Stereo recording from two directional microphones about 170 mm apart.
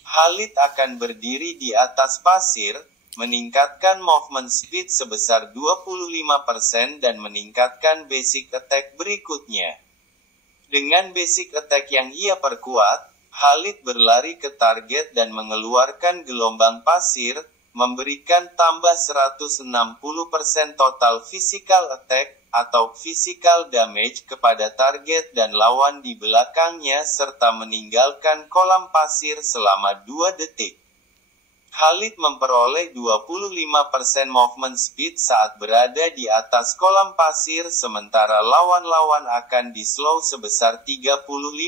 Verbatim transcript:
Khalid akan berdiri di atas pasir, meningkatkan movement speed sebesar dua puluh lima persen dan meningkatkan basic attack berikutnya. Dengan basic attack yang ia perkuat, Khalid berlari ke target dan mengeluarkan gelombang pasir, memberikan tambah seratus enam puluh persen total physical attack atau physical damage kepada target dan lawan di belakangnya serta meninggalkan kolam pasir selama dua detik. Khalid memperoleh dua puluh lima persen movement speed saat berada di atas kolam pasir sementara lawan-lawan akan di slow sebesar tiga puluh lima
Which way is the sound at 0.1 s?
20° right (ahead or behind).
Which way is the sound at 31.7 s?
20° right (ahead or behind).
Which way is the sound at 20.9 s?
20° right (ahead or behind).